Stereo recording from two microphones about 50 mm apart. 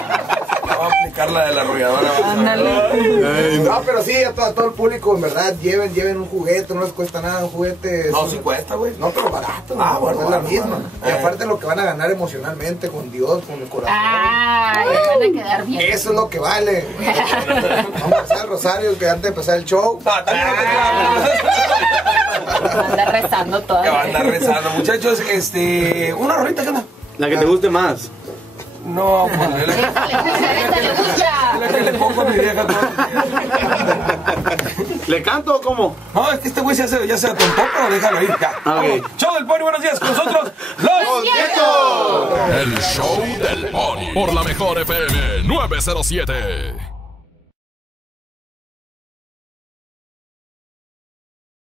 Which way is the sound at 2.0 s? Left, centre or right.
Right.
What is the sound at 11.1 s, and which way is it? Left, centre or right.
Speech, centre.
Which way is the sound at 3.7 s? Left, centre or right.
Right.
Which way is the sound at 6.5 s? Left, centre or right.
Right.